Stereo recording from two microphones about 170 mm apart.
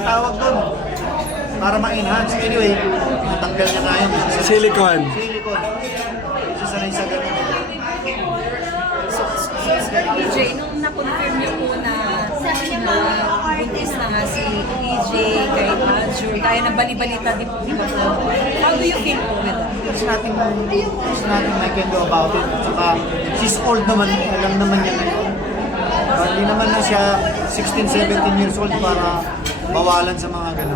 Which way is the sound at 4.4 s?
40° left (ahead or behind).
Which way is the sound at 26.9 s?
15° right (ahead or behind).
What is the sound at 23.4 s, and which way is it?
Speech, 10° right (ahead or behind).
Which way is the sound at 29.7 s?
15° right (ahead or behind).